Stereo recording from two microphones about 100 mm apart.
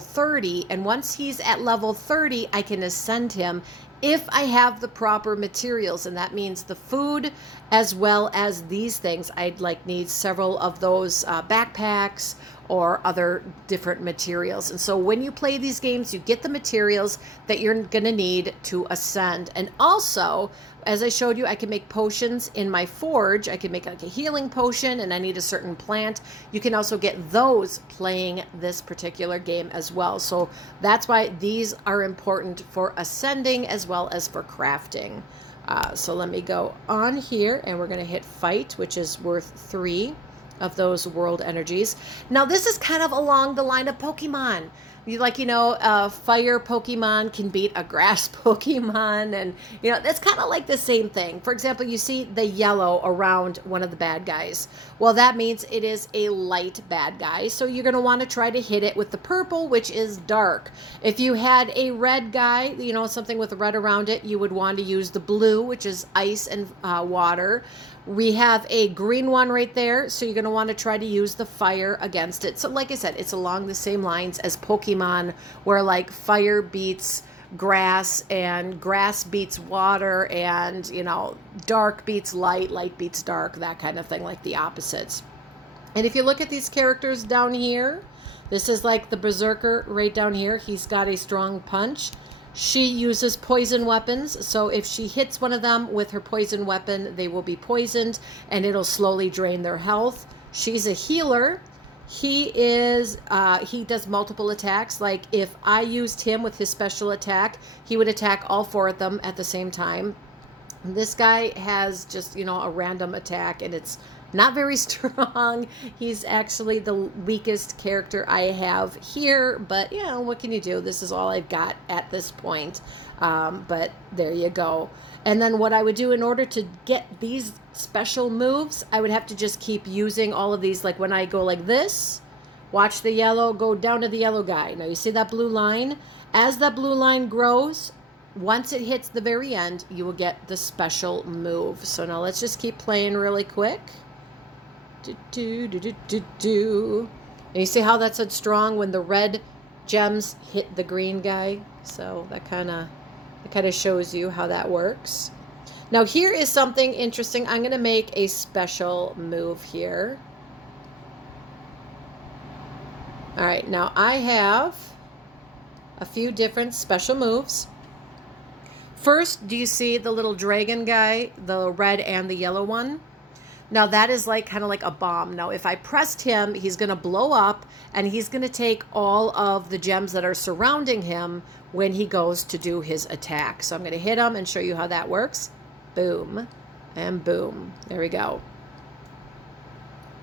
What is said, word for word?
thirty, and once he's at level thirty, I can ascend him if I have the proper materials, and that means the food as well as these things. I'd like need several of those uh, backpacks or other different materials. And so when you play these games, you get the materials that you're gonna need to ascend. And also, as I showed you, I can make potions in my forge. I can make like a healing potion, and I need a certain plant. You can also get those playing this particular game as well. So that's why these are important for ascending as well as for crafting. Uh, so let me go on here, and we're going to hit fight, which is worth three of those world energies. Now this is kind of along the line of Pokemon. You like, you know, uh, fire Pokemon can beat a grass Pokemon, and, you know, that's kind of like the same thing. For example, you see the yellow around one of the bad guys. Well, that means it is a light bad guy, so you're going to want to try to hit it with the purple, which is dark. If you had a red guy, you know, something with red around it, you would want to use the blue, which is ice and uh, water. We have a green one right there, so you're going to want to try to use the fire against it. So like I said, it's along the same lines as Pokemon, where like fire beats grass and grass beats water, and, you know, dark beats light, light beats dark, that kind of thing, like the opposites. And if you look at these characters down here, this is like the Berserker right down here. He's got a strong punch. She uses poison weapons, so if she hits one of them with her poison weapon, they will be poisoned, and it'll slowly drain their health. She's a healer. He is, uh, he does multiple attacks. Like if I used him with his special attack, he would attack all four of them at the same time. This guy has just, you know, a random attack, and it's not very strong. He's actually the weakest character I have here, but, you know, what can you do? This is all I've got at this point. Um, but there you go. And then what I would do in order to get these special moves, I would have to just keep using all of these. Like when I go like this, watch the yellow, go down to the yellow guy. Now you see that blue line? As that blue line grows, once it hits the very end, you will get the special move. So now let's just keep playing really quick. Do, do, do, do, do, do. And you see how that's so strong when the red gems hit the green guy? So that kind of that kind of shows you how that works. Now here is something interesting. I'm going to make a special move here. All right, now I have a few different special moves. First, do you see the little dragon guy, the red and the yellow one? Now that is like kind of like a bomb. Now if I pressed him, he's going to blow up, and he's going to take all of the gems that are surrounding him when he goes to do his attack. So I'm going to hit him and show you how that works. Boom and boom. There we go.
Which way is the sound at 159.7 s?
45° right (ahead or behind).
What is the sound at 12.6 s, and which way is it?
A woman's voice, 35° right (ahead or behind).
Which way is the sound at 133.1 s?
55° right (ahead or behind).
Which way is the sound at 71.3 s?
40° right (ahead or behind).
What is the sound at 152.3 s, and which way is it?
A woman's voice, 40° right (ahead or behind).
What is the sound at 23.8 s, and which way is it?
Speech, 40° right (ahead or behind).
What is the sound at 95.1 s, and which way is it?
A woman's voice, 50° right (ahead or behind).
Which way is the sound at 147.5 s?
40° right (ahead or behind).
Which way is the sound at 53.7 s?
45° right (ahead or behind).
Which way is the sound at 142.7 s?
50° right (ahead or behind).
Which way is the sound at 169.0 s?
50° right (ahead or behind).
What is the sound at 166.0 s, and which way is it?
Music, 45° right (ahead or behind).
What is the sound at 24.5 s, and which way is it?
A woman's voice, 35° right (ahead or behind).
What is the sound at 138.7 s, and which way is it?
A woman's voice, 45° right (ahead or behind).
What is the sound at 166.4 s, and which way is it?
Speech, 45° right (ahead or behind).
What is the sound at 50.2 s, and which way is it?
A woman's voice, 55° right (ahead or behind).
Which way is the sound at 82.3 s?
40° right (ahead or behind).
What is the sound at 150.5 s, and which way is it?
Music, 40° right (ahead or behind).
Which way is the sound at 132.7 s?
35° right (ahead or behind).